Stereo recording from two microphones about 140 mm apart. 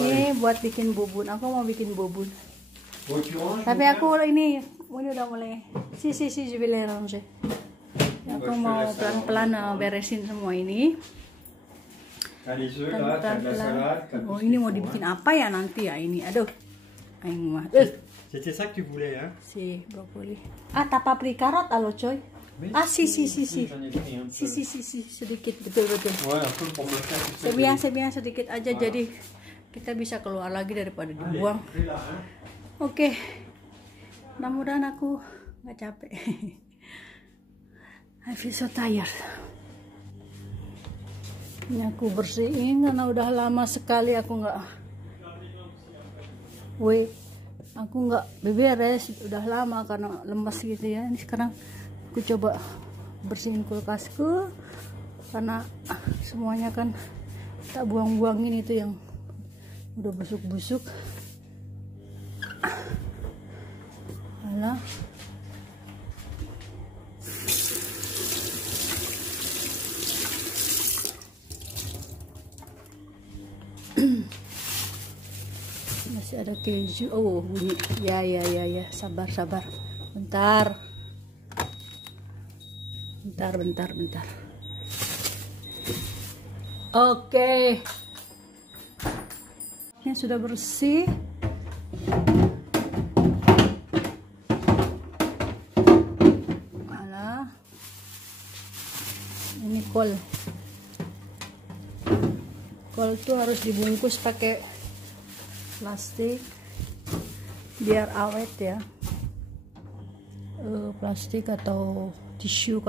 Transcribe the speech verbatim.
Ini buat bikin bubun. Aku mau bikin bubun. Tapi aku ini, ini udah mulai. Si si si, je vais les ranger. Aku mau pelan-pelan beresin semua ini. Pelan-pelan. Oh, ini mau dibikin apa ya nanti ya ini? Aduh. Aing mah. C'était ça que tu voulais, hein? Si, brocoli. Ah, t'as pas pris carotte alors, coy? Ah, si, si, si, si. Si, si, si, si, sedikit, betul, betul. C'est bien, c'est bien, sedikit aja, jadi kita bisa keluar lagi daripada dibuang. Oke, mudah-mudahan aku nggak capek. I feel so tired. Ini aku bersihin karena udah lama sekali aku nggak, weh, aku nggak beberes, udah lama karena lemes gitu ya. Ini sekarang aku coba bersihin kulkasku karena semuanya kan tak buang-buangin itu yang udah busuk-busuk. Alah. Masih ada keju. Oh, bunyi. Ya ya ya ya, sabar sabar. Bentar. Bentar, bentar, bentar. Oke. Ini sudah bersih. Alah. Ini kol. Kol tuh harus dibungkus pakai plastik biar awet ya. Uh, plastik atau tisu.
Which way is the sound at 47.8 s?
25° right (ahead or behind).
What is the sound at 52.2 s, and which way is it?
Speech, 30° right (ahead or behind).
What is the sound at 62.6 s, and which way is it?
Dog, 20° right (ahead or behind).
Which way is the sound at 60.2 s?
30° right (ahead or behind).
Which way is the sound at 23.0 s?
25° left (ahead or behind).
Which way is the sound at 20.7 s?
15° right (ahead or behind).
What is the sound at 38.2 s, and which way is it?
A woman's voice, 15° right (ahead or behind).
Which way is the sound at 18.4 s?
90° left.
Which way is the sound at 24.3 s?
15° left (ahead or behind).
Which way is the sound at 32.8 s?
Centre (ahead or behind).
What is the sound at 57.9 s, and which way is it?
Speech, 20° right (ahead or behind).